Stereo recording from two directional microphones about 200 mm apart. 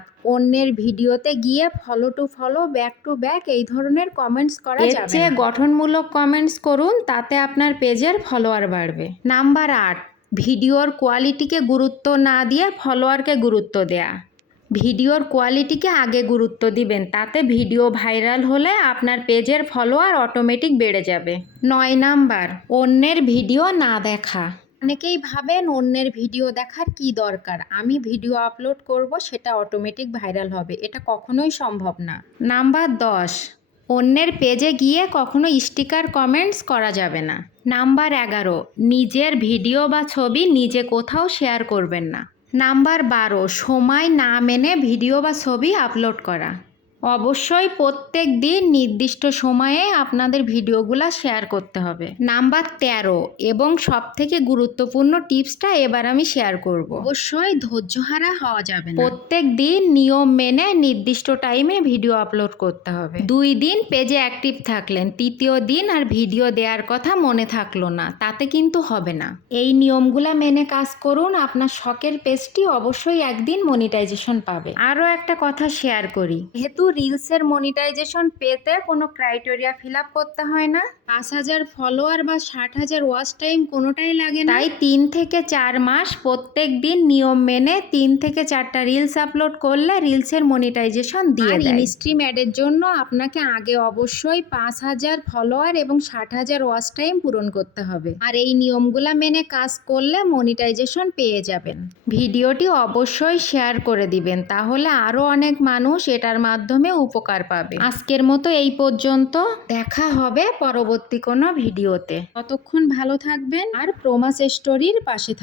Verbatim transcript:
অন্যের ভিডিওতে গিয়ে follow to follow, back to back এই ধরনের কমেন্টস করা যাবে না। এর গঠনমূলক কমেন্টস করুন, তাতে আপনার পেজের ফলোয়ার বাড়বে। নাম্বার আট, ভিডিওর কোয়ালিটিকে গুরুত্ব না দিয়ে ফলোয়ারকে গুরুত্ব দেয়া। ভিডিওর কোয়ালিটিকে আগে গুরুত্ব দিবেন, তাতে ভিডিও ভাইরাল হলে আপনার পেজের ফলোয়ার অটোমেটিক বেড়ে যাবে। নয় নাম্বার, অন্যের ভিডিও না দেখা। অনেকেই ভাবেন অন্যের ভিডিও দেখার কি দরকার, আমি ভিডিও আপলোড করব সেটা অটোমেটিক ভাইরাল হবে। এটা কখনোই সম্ভব না। নাম্বার দশ, অন্যের পেজে গিয়ে কখনো স্টিকার কমেন্টস করা যাবে না। নাম্বার এগারো, নিজের ভিডিও বা ছবি নিজে কোথাও শেয়ার করবেন না। নাম্বার বারো, সময় না মেনে ভিডিও বা ছবি আপলোড করা। অবশ্যই প্রত্যেক দিন নির্দিষ্ট সময়ে আপনাদের ভিডিওগুলো শেয়ার করতে হবে। নাম্বার তেরো এবং সবথেকে গুরুত্বপূর্ণ টিপসটা এবার আমি শেয়ার করব। অবশ্যই ধৈর্যহারা হওয়া যাবে না। প্রত্যেক দিন নিয়ম মেনে নির্দিষ্ট টাইমে ভিডিও আপলোড করতে হবে। দুই দিন পেজে অ্যাক্টিভ থাকলেন, তৃতীয় দিন আর ভিডিও দেওয়ার কথা মনে থাকলো না, তাতে কিন্তু হবে না। এই নিয়মগুলা মেনে কাজ করুন, আপনার শখের পেজটি অবশ্যই একদিন মনিটাইজেশন পাবে। আরও একটা কথা শেয়ার করি, যেহেতু রিলসের মনিটাইজেশন পেতে কোনো ক্রাইটেরিয়া ফিল আপ করতে হয় না, পাঁচ হাজার ফলোয়ার বা ষাট হাজার ওয়াচ টাইম কোনোটাই লাগে না। তাই তিন থেকে চার মাস প্রত্যেক দিন নিয়ম মেনে তিন থেকে চারটা রিলস আপলোড করলে রিলসের মনিটাইজেশন দিয়ে দেয়। ইনস্ট্রিম অ্যাডের জন্য আপনাকে আগে অবশ্যই পাঁচ হাজার ফলোয়ার এবং ষাট হাজার ওয়াচ টাইম পূরণ করতে হবে। আর এই নিয়মগুলা মেনে কাজ করলে মনিটাইজেশন পেয়ে যাবেন। ভিডিওটি অবশ্যই শেয়ার করে দিবেন, তাহলে আরও অনেক মানুষ এটার মাধ্যমে উপকার পাবে। আজকের মতো এই পর্যন্ত, দেখা হবে পরবর্তী কোনো ভিডিওতে। ততক্ষণ ভালো থাকবেন আর প্রমাস স্টোরির পাশে থাকবেন।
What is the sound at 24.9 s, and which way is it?
Speech, 35° left (ahead or behind).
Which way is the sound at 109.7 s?
40° left (ahead or behind).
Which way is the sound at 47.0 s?
35° left (ahead or behind).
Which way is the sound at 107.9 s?
30° left (ahead or behind).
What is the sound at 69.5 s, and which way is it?
Speech, 35° left (ahead or behind).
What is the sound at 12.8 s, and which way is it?
A woman's voice, 25° left (ahead or behind).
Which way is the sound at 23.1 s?
25° left (ahead or behind).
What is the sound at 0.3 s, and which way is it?
A woman's voice, 30° left (ahead or behind).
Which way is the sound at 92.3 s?
45° left (ahead or behind).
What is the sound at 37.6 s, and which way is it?
Speech, 25° left (ahead or behind).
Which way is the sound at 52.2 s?
45° left (ahead or behind).